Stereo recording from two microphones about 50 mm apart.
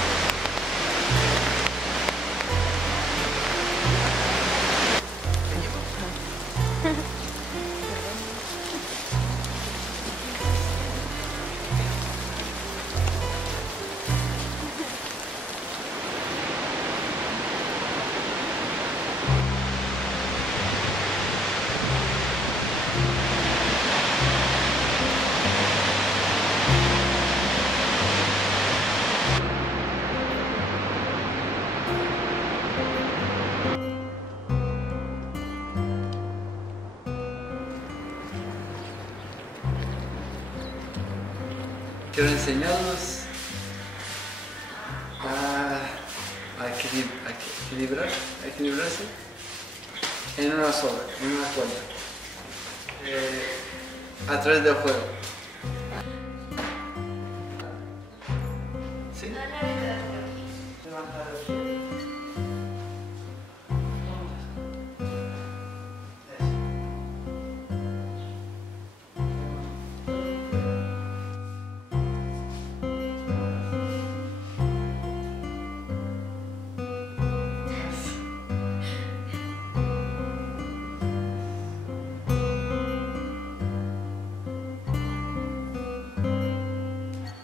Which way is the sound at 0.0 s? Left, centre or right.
Centre.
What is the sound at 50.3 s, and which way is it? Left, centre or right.
Speech, centre.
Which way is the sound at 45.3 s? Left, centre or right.
Centre.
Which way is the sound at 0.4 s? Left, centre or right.
Centre.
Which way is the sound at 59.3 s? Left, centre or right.
Centre.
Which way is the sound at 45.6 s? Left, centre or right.
Centre.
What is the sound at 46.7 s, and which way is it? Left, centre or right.
Speech, centre.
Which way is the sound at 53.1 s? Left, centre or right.
Centre.